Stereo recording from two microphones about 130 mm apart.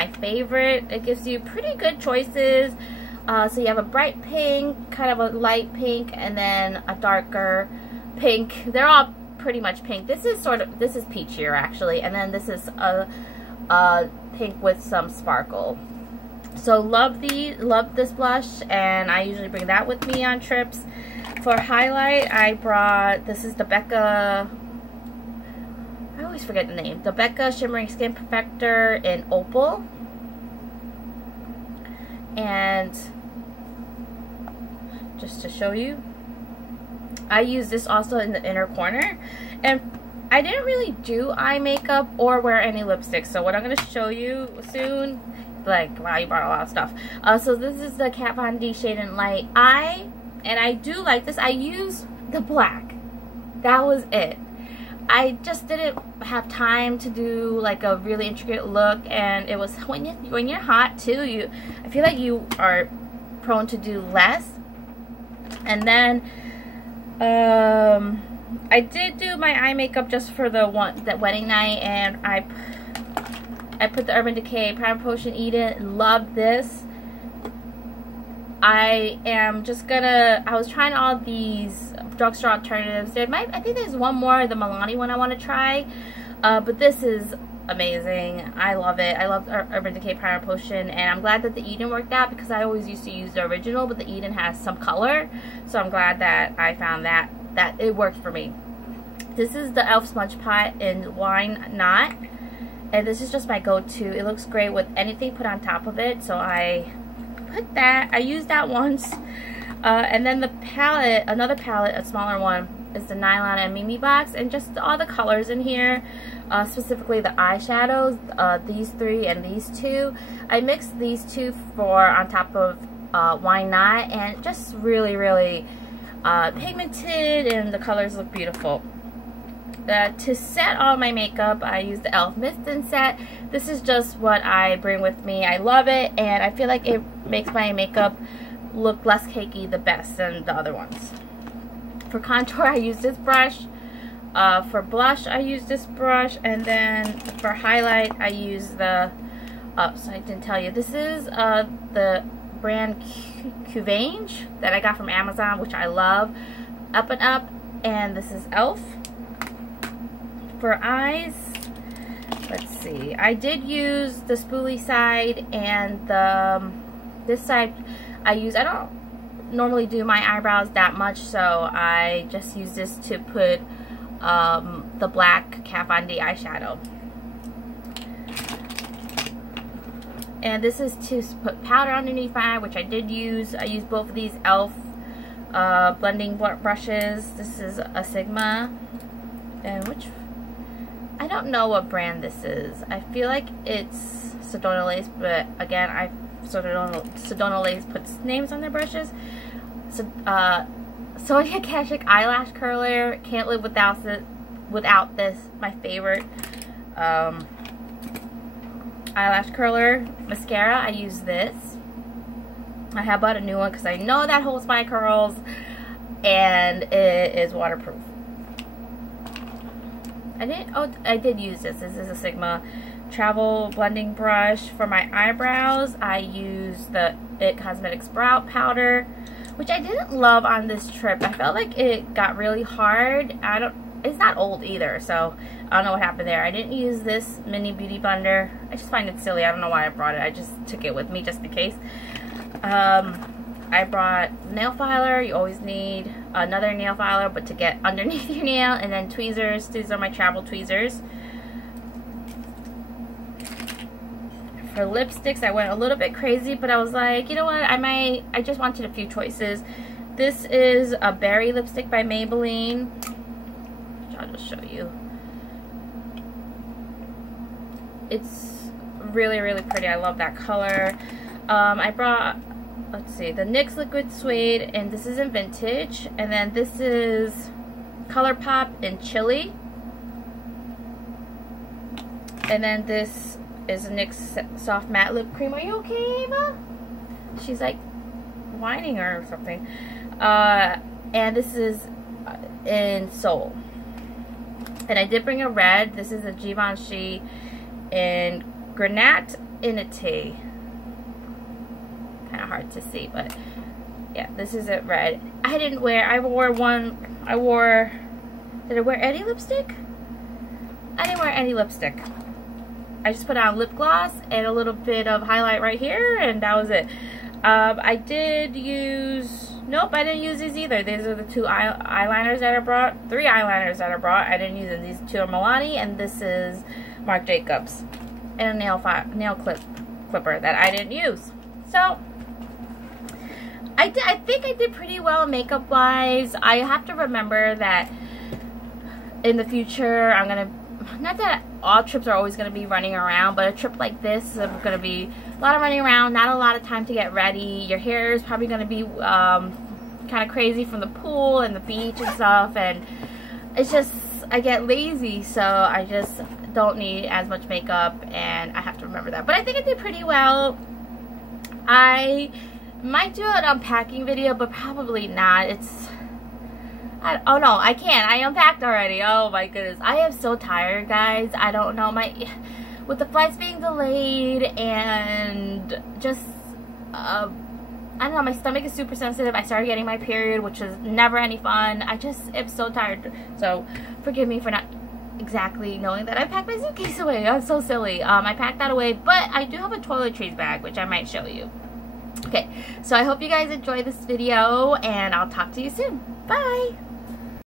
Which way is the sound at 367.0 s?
10° left (ahead or behind).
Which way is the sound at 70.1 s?
10° left (ahead or behind).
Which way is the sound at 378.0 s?
10° left (ahead or behind).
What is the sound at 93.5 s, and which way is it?
A woman's voice, 5° left (ahead or behind).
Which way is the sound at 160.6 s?
10° left (ahead or behind).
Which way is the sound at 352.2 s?
10° left (ahead or behind).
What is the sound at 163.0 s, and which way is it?
A woman's voice, 10° left (ahead or behind).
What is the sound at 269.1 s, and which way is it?
A woman's voice, 10° left (ahead or behind).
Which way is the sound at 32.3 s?
10° left (ahead or behind).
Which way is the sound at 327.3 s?
10° left (ahead or behind).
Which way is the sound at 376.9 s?
10° left (ahead or behind).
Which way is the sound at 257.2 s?
10° left (ahead or behind).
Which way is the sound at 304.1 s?
10° left (ahead or behind).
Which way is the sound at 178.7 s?
15° left (ahead or behind).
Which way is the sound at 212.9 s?
10° left (ahead or behind).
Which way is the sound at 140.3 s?
10° left (ahead or behind).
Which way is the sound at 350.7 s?
10° left (ahead or behind).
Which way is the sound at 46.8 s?
10° left (ahead or behind).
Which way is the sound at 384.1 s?
10° left (ahead or behind).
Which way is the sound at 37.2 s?
10° left (ahead or behind).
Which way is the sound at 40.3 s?
10° left (ahead or behind).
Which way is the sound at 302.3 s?
15° left (ahead or behind).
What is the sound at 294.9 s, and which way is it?
A woman's voice, 10° left (ahead or behind).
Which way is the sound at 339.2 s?
5° left (ahead or behind).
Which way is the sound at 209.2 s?
10° left (ahead or behind).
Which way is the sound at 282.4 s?
5° left (ahead or behind).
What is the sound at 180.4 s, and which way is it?
A woman's voice, 10° left (ahead or behind).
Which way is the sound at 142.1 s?
10° left (ahead or behind).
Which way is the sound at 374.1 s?
10° left (ahead or behind).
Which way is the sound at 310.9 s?
10° left (ahead or behind).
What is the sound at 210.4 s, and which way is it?
A woman's voice, 10° left (ahead or behind).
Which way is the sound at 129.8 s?
10° left (ahead or behind).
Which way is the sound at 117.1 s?
25° left (ahead or behind).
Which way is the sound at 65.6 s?
10° left (ahead or behind).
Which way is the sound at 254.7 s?
10° left (ahead or behind).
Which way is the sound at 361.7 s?
10° left (ahead or behind).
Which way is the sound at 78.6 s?
10° left (ahead or behind).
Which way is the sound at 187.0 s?
5° left (ahead or behind).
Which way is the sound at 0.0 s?
10° left (ahead or behind).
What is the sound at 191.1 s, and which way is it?
A woman's voice, 5° left (ahead or behind).